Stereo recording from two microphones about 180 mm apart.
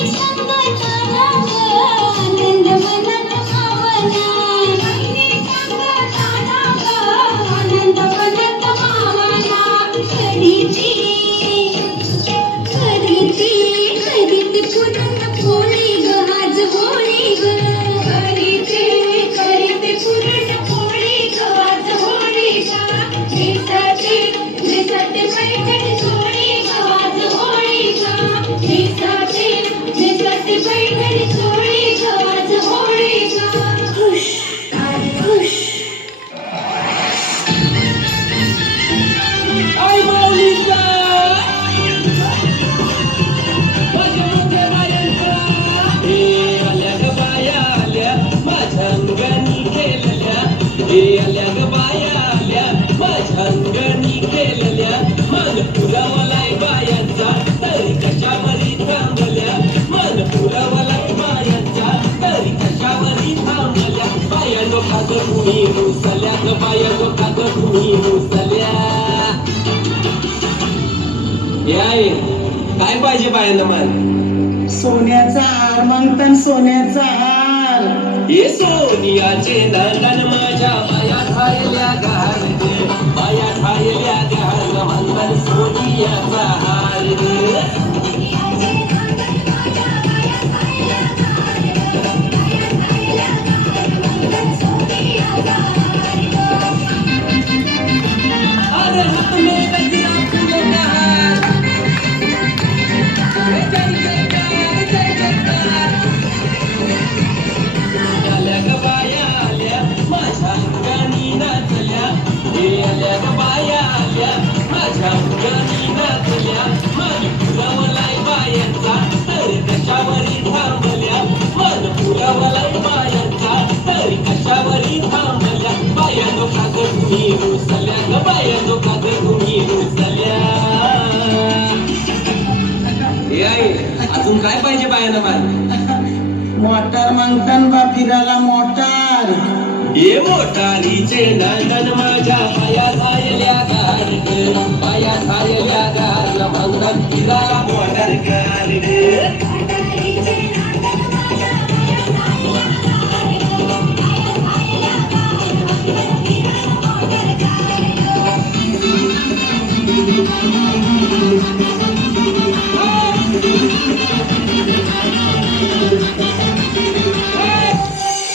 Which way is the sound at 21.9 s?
40° left (ahead or behind).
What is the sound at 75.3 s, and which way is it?
Speech, 55° left (ahead or behind).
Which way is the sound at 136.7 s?
65° left (ahead or behind).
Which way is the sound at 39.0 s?
45° left (ahead or behind).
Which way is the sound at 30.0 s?
40° left (ahead or behind).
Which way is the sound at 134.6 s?
65° left (ahead or behind).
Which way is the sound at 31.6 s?
40° left (ahead or behind).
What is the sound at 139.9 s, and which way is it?
Speech, 60° left (ahead or behind).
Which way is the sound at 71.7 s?
30° left (ahead or behind).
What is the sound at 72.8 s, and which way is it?
A man's voice, 40° left (ahead or behind).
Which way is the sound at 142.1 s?
45° left (ahead or behind).